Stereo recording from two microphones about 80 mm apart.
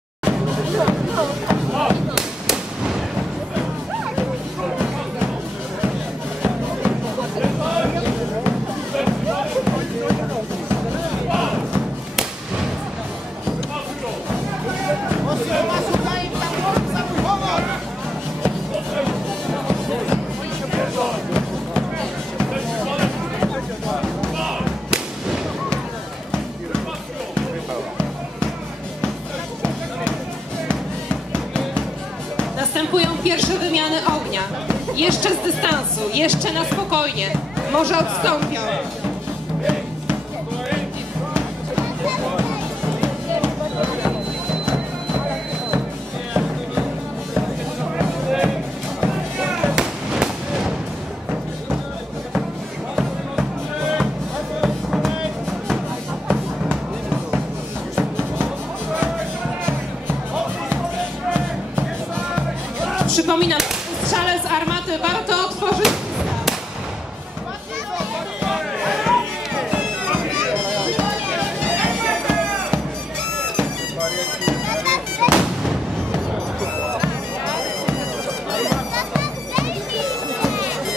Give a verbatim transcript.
Następują pierwsze wymiany ognia. Jeszcze z dystansu, jeszcze na spokojnie. Może odstąpią. Przypominam, w strzale z armaty warto otworzyć.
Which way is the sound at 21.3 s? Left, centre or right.
Centre.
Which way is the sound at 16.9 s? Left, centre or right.
Centre.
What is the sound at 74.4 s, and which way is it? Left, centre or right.
Music, right.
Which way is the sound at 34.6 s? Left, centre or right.
Right.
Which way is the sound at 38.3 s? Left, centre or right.
Right.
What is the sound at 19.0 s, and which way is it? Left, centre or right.
Music, centre.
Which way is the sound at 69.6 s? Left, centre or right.
Centre.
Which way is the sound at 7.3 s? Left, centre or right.
Centre.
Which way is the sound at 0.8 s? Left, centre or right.
Right.